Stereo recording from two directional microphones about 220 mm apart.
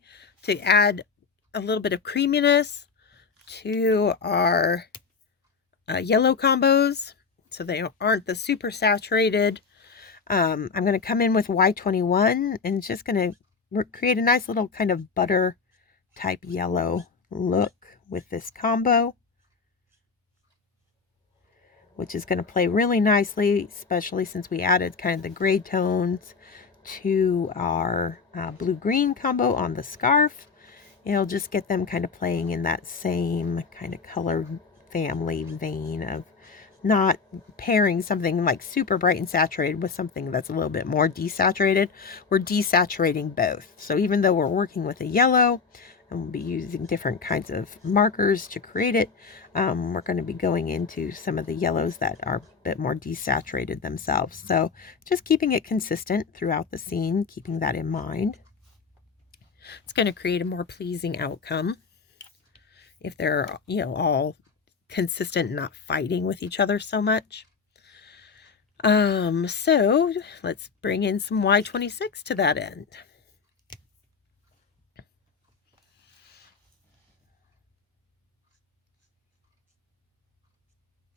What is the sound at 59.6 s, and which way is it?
Speech, 50° left (ahead or behind).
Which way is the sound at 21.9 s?
40° left (ahead or behind).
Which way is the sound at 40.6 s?
40° left (ahead or behind).